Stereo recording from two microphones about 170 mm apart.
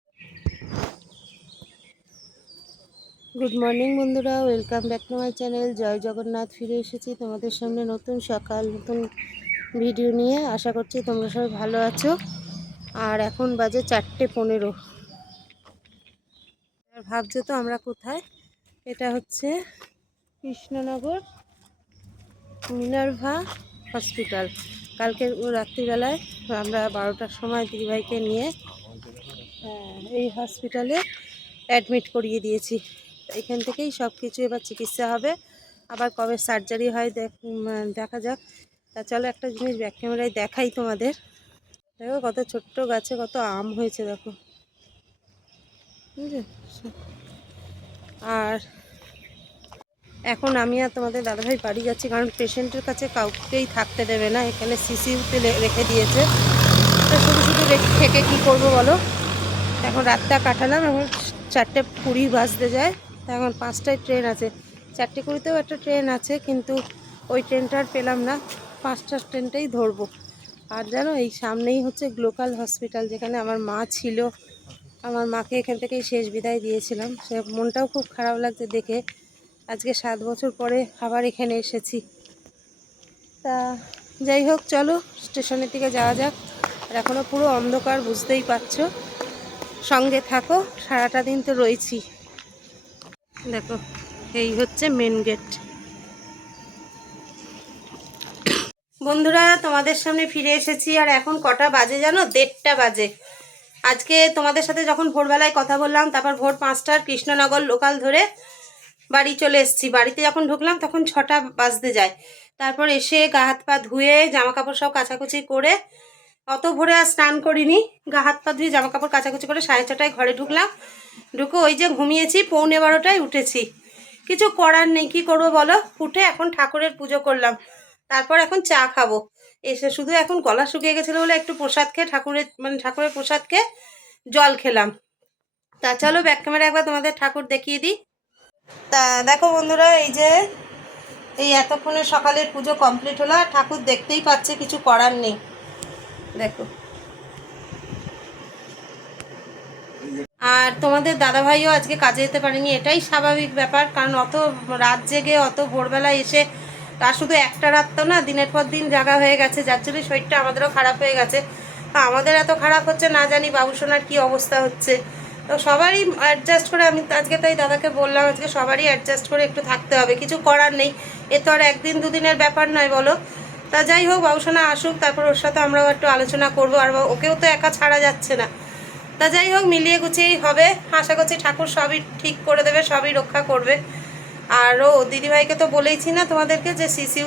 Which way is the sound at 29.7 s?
10° left (ahead or behind).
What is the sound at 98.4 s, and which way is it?
Speech, 5° left (ahead or behind).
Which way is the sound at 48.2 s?
Centre (ahead or behind).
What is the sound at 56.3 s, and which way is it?
Vehicle, 20° left (ahead or behind).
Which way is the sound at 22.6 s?
5° left (ahead or behind).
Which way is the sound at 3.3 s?
10° left (ahead or behind).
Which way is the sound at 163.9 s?
10° left (ahead or behind).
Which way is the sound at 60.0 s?
Centre (ahead or behind).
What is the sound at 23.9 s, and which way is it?
Speech, 10° left (ahead or behind).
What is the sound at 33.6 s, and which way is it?
Speech, 10° right (ahead or behind).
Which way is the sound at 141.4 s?
15° left (ahead or behind).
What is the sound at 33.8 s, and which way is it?
Speech, centre (ahead or behind).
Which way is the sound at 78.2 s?
5° right (ahead or behind).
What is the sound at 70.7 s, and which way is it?
Speech, 10° left (ahead or behind).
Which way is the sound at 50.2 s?
5° left (ahead or behind).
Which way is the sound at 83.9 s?
5° left (ahead or behind).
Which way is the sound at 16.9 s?
10° left (ahead or behind).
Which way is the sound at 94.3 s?
5° left (ahead or behind).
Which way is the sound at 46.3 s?
Centre (ahead or behind).